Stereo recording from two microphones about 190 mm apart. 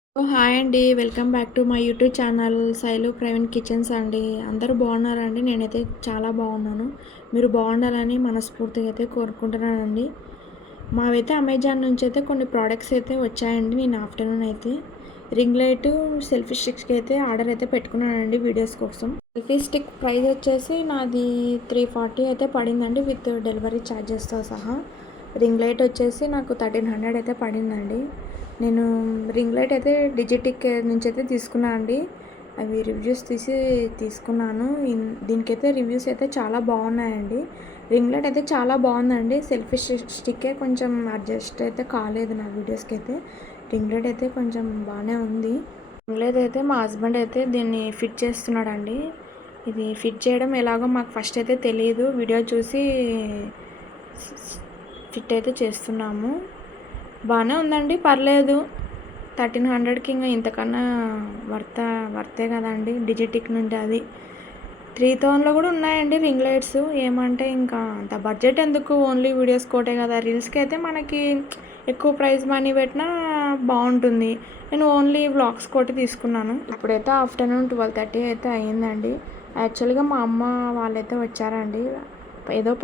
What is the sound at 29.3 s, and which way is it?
A woman's voice, 15° left (ahead or behind).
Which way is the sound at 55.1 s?
10° right (ahead or behind).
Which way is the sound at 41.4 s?
15° left (ahead or behind).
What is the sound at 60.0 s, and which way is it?
A woman's voice, 10° right (ahead or behind).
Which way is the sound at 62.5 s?
10° left (ahead or behind).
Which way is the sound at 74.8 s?
15° right (ahead or behind).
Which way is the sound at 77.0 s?
10° right (ahead or behind).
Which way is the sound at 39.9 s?
25° left (ahead or behind).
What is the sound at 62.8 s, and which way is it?
A woman's voice, 10° right (ahead or behind).